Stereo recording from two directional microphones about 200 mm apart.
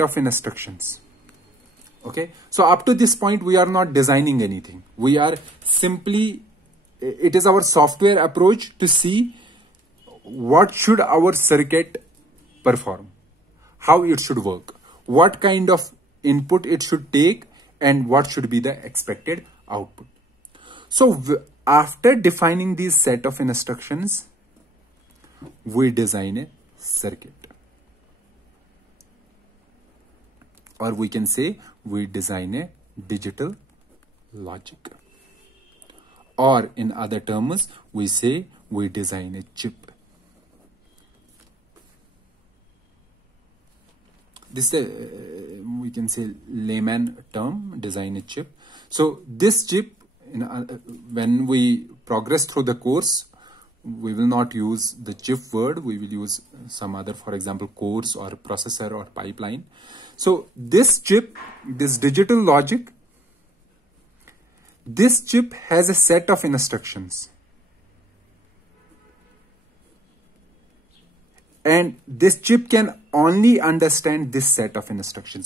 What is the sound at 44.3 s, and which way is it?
Speech, 20° right (ahead or behind).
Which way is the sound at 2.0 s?
20° right (ahead or behind).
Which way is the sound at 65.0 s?
15° right (ahead or behind).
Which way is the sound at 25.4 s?
15° right (ahead or behind).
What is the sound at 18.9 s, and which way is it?
Speech, 10° right (ahead or behind).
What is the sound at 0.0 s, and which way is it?
Speech, 10° right (ahead or behind).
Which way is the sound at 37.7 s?
20° right (ahead or behind).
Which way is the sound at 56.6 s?
20° right (ahead or behind).